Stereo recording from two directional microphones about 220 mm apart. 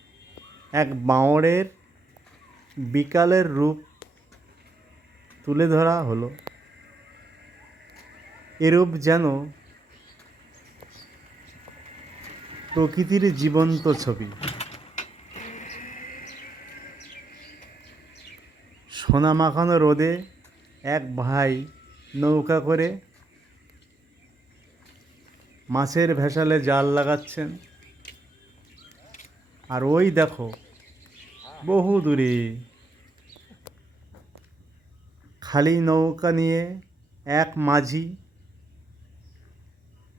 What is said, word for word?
এক বাঁওড়ের বিকালের রূপ তুলে ধরা হলো। এরূপ যেন প্রকৃতির জীবন্ত ছবি। সোনা মাখানো রোদে এক ভাই নৌকা করে মাছের ভেসালে জাল লাগাচ্ছেন। আর ওই দেখো বহু দূরে খালি নৌকা নিয়ে এক মাঝি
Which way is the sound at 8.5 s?
15° right (ahead or behind).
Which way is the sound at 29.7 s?
15° right (ahead or behind).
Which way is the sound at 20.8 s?
15° right (ahead or behind).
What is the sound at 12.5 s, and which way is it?
Speech, 20° right (ahead or behind).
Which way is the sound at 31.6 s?
10° right (ahead or behind).